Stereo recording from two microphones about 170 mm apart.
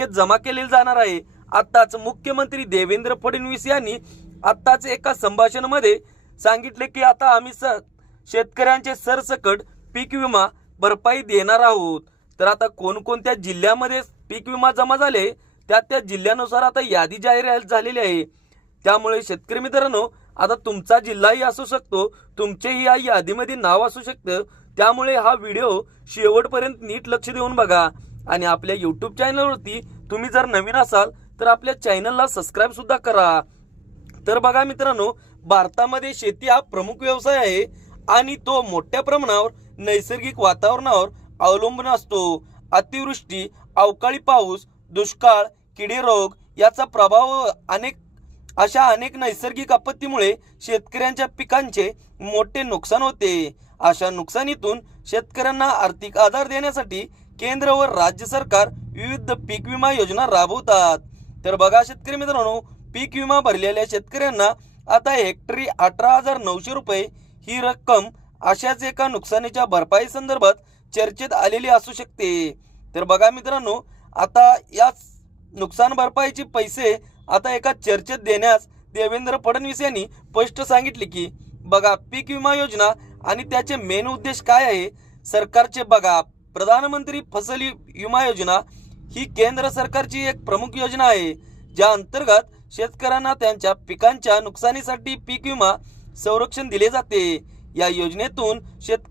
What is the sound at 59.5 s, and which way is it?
A man's voice, centre (ahead or behind).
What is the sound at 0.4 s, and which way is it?
Speech, 10° left (ahead or behind).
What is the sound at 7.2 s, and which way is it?
Speech, 20° left (ahead or behind).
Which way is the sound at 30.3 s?
5° left (ahead or behind).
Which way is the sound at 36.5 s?
5° left (ahead or behind).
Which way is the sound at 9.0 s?
20° left (ahead or behind).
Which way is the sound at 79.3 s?
5° left (ahead or behind).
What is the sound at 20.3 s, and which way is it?
A man's voice, 20° left (ahead or behind).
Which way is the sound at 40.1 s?
Centre (ahead or behind).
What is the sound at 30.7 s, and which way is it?
Speech, 20° left (ahead or behind).